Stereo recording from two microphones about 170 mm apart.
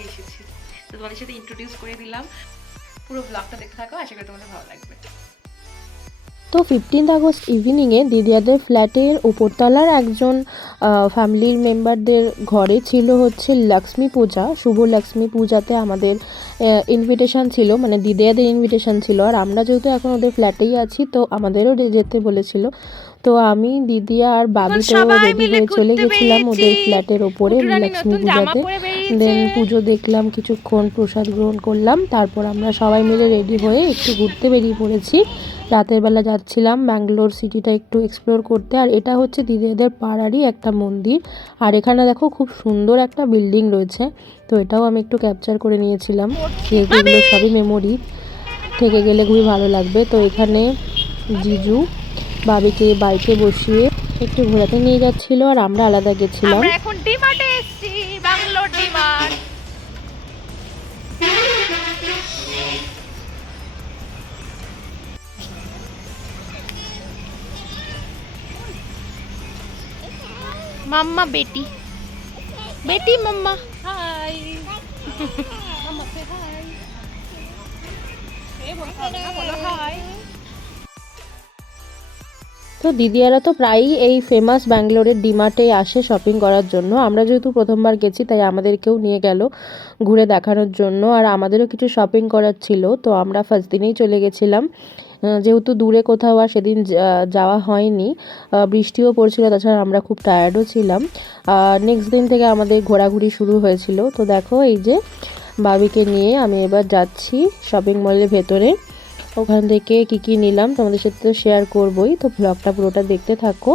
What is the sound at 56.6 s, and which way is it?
Vehicle, 5° left (ahead or behind).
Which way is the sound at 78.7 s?
Centre (ahead or behind).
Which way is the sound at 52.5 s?
25° left (ahead or behind).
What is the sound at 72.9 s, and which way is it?
A woman's voice, 20° left (ahead or behind).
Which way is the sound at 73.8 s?
Centre (ahead or behind).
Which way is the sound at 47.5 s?
20° left (ahead or behind).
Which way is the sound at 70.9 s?
10° left (ahead or behind).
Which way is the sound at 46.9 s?
Centre (ahead or behind).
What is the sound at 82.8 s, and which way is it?
A woman's voice, 25° left (ahead or behind).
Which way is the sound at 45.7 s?
20° left (ahead or behind).